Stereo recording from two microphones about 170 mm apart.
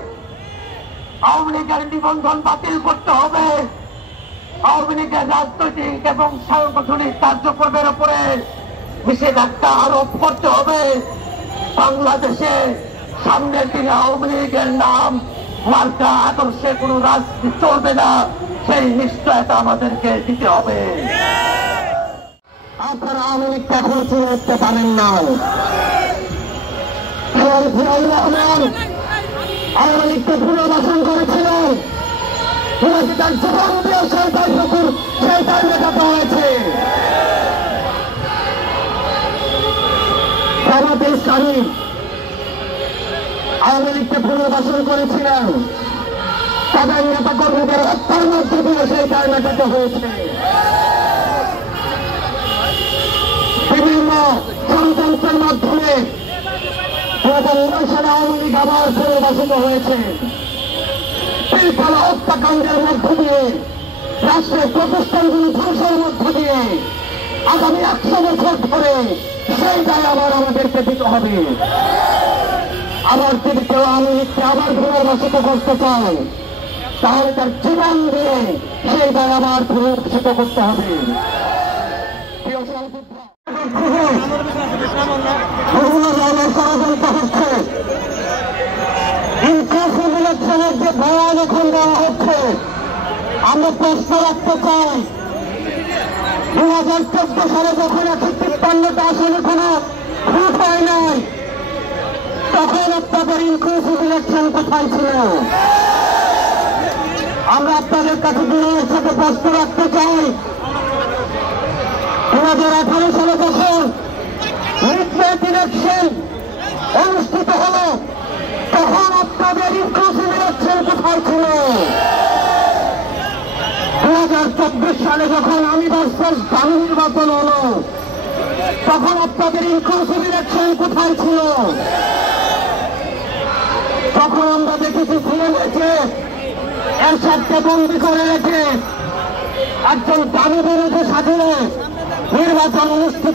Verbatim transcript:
আওয়ামী লীগের নিবন্ধন বাতিল করতে হবে। আওয়ামী লীগের রাজনৈতিক এবং সাংগঠনিক কার্যক্রমের উপরে নিষেধাজ্ঞা আরোপ করতে হবে। বাংলাদেশে সামনের দিনে আওয়ামী লীগের নাম মার্কা আদর্শে কোন রাজনীতি চলবে না, সেই নিশ্চয়তা আমাদেরকে দিতে হবে। আপনারা আওয়ামী লীগকে এখন চিনে উঠতে পারেন না। জিয়াউর রহমান আওয়ামী লীগকে পুনর্বাসন করেছিলেন, তার জীবন দিয়ে সেই দায়িত্ব সেই দায় মেটাতে হয়েছে। জামাতে ইসলামী আওয়ামী লীগকে পুনর্বাসন করেছিলেন, তাদের নেতা কর্মীদের হত্যার মধ্যে দিয়ে সেই দায় মেটাতে হয়েছে। বিভিন্ন ষড়যন্ত্রের মাধ্যমে আওয়ামী লীগ আবার পুনর্বাসিত হয়েছে। পিলখানা হত্যাকাণ্ডের মধ্য দিয়ে রাষ্ট্রের প্রতিষ্ঠানগুলি ধ্বংসের মধ্য দিয়ে আগামী একশো বছর ধরে সেই দায় আবার আমাদেরকে দিতে হবে। আবার যদি কেউ আওয়ামী লীগকে আবার পুনর্বাসিত করতে চায়, তাহলে তার জীবন দিয়ে সেই দায় আবার পুনর্বাসিত করতে হবে। যে বয়ান এখন দেওয়া হচ্ছে, আমরা প্রশ্ন রাখতে চাই, দু হাজার চোদ্দ সালে যখন একশো তিপ্পান্নটা আসলে কোনো ভোট হয় নাই, তখন আপনাদের ইনক্লুসিভ ইলেকশন কোথায় ছিল? আমরা আপনাদের কাছে বিনয়ের সাথে প্রশ্ন রাখতে চাই, দু হাজার আঠারো সালে যখন মিডনাইট ইলেকশন অনুষ্ঠিত হল, তখন আপনাদের ইনক্লুসিভ ইলেকশন কোথায় ছিল? দু হাজার চব্বিশ সালে যখন আমি ভার্সাস দামি নির্বাচন হল, তখন আপনাদের ইনক্লুসিভ ইলেকশন কোথায় ছিল? তখন আমরা দেখেছি সিএমএকে এরশাদকে বন্দী করে রেখে একজন দামি বিরোধী সাথে নির্বাচন অনুষ্ঠিত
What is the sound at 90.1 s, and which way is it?
A man's voice, 35° right (ahead or behind).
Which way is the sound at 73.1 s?
35° right (ahead or behind).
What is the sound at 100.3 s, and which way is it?
Vehicle, 35° right (ahead or behind).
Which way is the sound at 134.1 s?
35° right (ahead or behind).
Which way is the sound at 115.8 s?
30° right (ahead or behind).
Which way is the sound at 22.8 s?
40° right (ahead or behind).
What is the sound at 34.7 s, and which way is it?
Music, 20° right (ahead or behind).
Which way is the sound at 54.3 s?
20° right (ahead or behind).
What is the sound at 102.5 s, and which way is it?
A man's voice, 35° right (ahead or behind).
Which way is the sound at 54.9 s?
35° right (ahead or behind).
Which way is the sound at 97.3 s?
35° right (ahead or behind).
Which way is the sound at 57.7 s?
20° right (ahead or behind).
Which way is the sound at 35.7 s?
40° right (ahead or behind).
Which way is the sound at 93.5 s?
40° right (ahead or behind).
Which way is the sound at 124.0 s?
35° right (ahead or behind).